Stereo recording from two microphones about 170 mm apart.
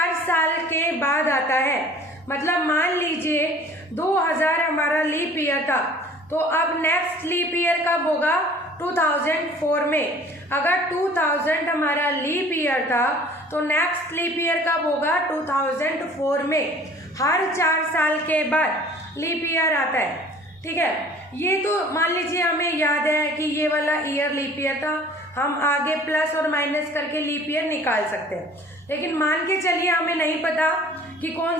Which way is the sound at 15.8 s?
15° left (ahead or behind).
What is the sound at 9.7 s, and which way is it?
A woman's voice, 10° left (ahead or behind).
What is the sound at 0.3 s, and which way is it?
A woman's voice, 10° left (ahead or behind).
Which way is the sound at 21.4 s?
15° left (ahead or behind).